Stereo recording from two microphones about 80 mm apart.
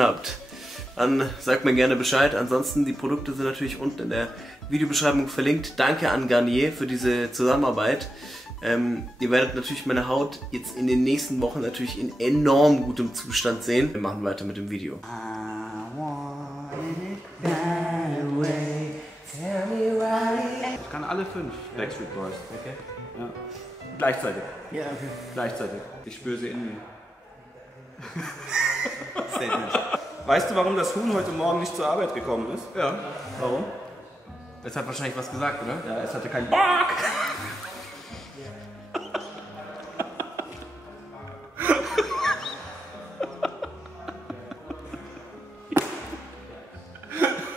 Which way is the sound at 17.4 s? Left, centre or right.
Centre.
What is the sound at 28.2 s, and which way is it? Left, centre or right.
Chuckle, centre.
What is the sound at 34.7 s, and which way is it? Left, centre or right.
A man's voice, centre.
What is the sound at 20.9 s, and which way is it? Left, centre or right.
Speech, centre.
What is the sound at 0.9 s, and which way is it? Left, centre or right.
Speech, centre.